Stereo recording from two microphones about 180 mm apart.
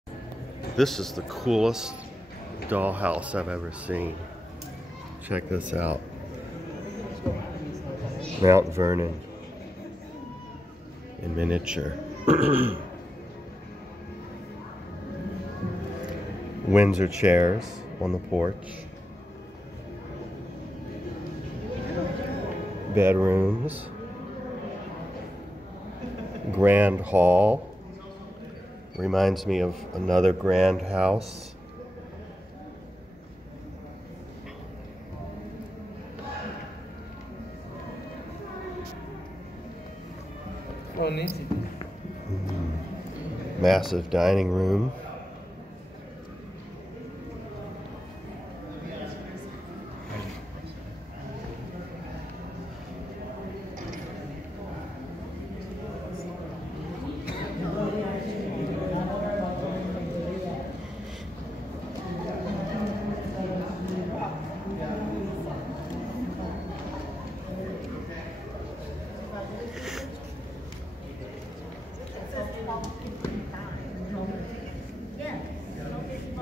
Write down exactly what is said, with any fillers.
This is the coolest dollhouse I've ever seen. Check this out. Mount Vernon in miniature. Windsor chairs on the porch. Bedrooms. Grand hall. Reminds me of another grand house. Mm. Massive dining room.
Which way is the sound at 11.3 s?
5° right (ahead or behind).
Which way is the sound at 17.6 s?
5° right (ahead or behind).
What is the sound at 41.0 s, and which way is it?
Speech, 65° left (ahead or behind).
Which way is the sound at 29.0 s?
Centre (ahead or behind).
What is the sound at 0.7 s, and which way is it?
A man's voice, centre (ahead or behind).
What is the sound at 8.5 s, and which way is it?
Speech, 15° right (ahead or behind).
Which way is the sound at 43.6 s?
Centre (ahead or behind).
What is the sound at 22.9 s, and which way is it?
Speech, 10° right (ahead or behind).